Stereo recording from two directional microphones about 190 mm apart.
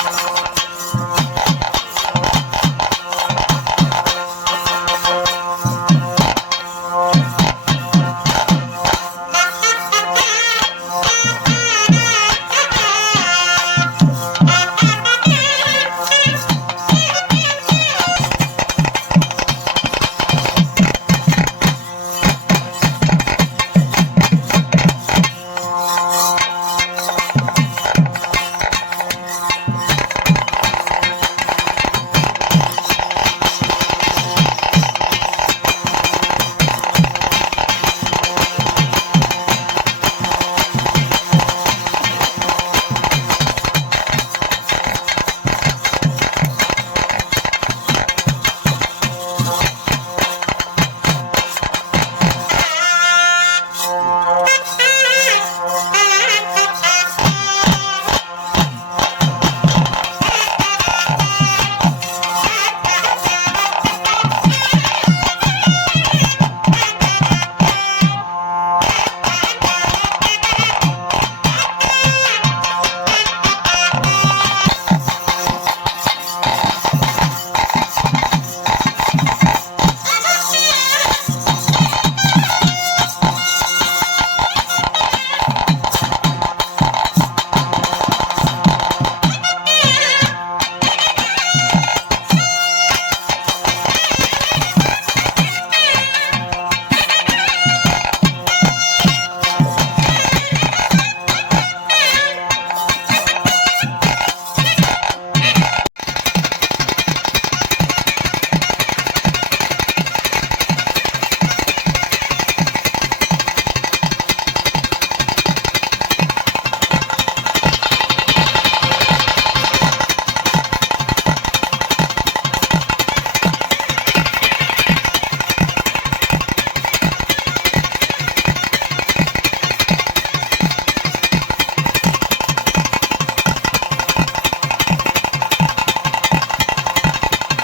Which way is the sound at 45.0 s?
55° right (ahead or behind).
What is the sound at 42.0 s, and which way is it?
Music, 55° right (ahead or behind).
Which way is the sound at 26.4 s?
50° right (ahead or behind).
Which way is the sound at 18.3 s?
50° right (ahead or behind).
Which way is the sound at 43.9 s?
55° right (ahead or behind).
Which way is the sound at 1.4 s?
35° right (ahead or behind).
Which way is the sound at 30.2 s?
55° right (ahead or behind).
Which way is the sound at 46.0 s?
50° right (ahead or behind).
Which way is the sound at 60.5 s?
35° right (ahead or behind).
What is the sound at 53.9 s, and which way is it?
Music, 35° right (ahead or behind).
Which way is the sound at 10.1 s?
30° right (ahead or behind).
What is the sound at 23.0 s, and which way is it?
Music, 50° right (ahead or behind).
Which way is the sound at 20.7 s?
50° right (ahead or behind).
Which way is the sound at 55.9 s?
50° right (ahead or behind).